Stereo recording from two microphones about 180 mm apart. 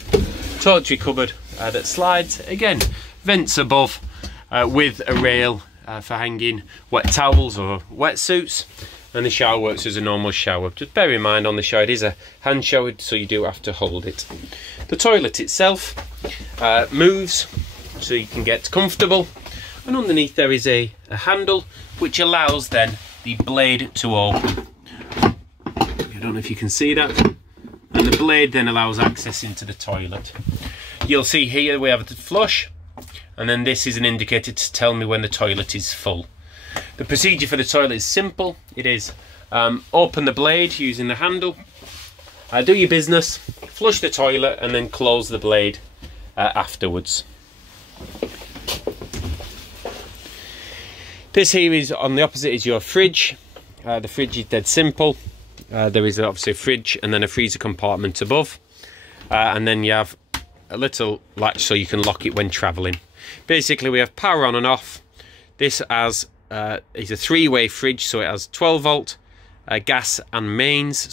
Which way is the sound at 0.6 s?
15° right (ahead or behind).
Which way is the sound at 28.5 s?
5° right (ahead or behind).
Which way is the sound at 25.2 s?
20° right (ahead or behind).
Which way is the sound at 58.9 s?
5° right (ahead or behind).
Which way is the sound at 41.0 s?
5° right (ahead or behind).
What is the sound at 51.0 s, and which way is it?
Speech, centre (ahead or behind).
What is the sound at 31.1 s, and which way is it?
Speech, 10° right (ahead or behind).